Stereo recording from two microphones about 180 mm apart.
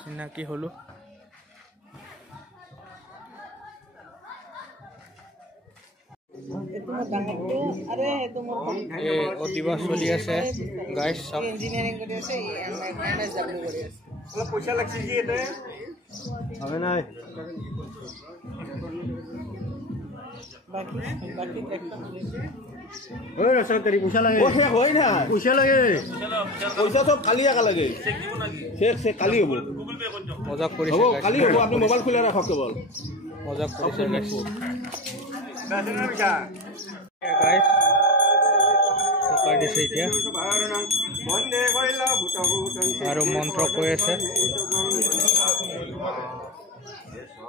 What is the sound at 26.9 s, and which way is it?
Speech, 40° left (ahead or behind).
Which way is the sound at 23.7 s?
45° left (ahead or behind).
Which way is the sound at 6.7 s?
40° right (ahead or behind).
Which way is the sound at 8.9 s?
Centre (ahead or behind).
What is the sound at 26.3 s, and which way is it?
A man's voice, 25° left (ahead or behind).